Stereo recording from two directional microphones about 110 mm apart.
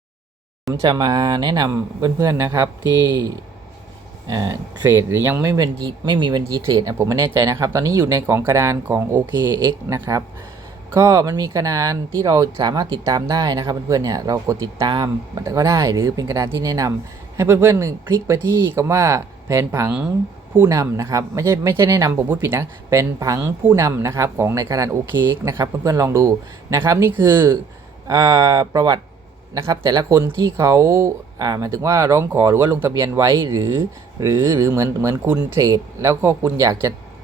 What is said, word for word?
ผมจะมาแนะนำเพื่อนๆนะครับที่เทรดหรือยังไม่เป็นไม่มีบัญชีเทรดนะผมไม่แน่ใจนะครับตอนนี้อยู่ในของกระดานของ โอ เค เอ็กซ์ นะครับก็มันมีกระดานที่เราสามารถติดตามได้นะครับเพื่อนๆเนี่ยเรากดติดตามก็ได้หรือเป็นกระดานที่แนะนำให้เพื่อนๆคลิกไปที่คำว่าแผนผังผู้นำนะครับไม่ใช่ไม่ใช่แนะนำผมพูดผิดนะเป็นผังผู้นำนะครับของในกระดาน โอ เค เอ็กซ์ นะครับเพื่อนๆลองดูนะครับนี่คือประวัตินะครับแต่ละคนที่เขาอ่าหมายถึงว่าร้องขอหรือว่าลงทะเบียนไว้หรือหรือหรือเหมือนเหมือนคุณเทรดแล้วก็คุณอยากจะ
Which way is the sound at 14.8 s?
45° right (ahead or behind).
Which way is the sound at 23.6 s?
20° right (ahead or behind).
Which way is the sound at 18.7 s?
25° right (ahead or behind).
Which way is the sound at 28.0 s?
35° right (ahead or behind).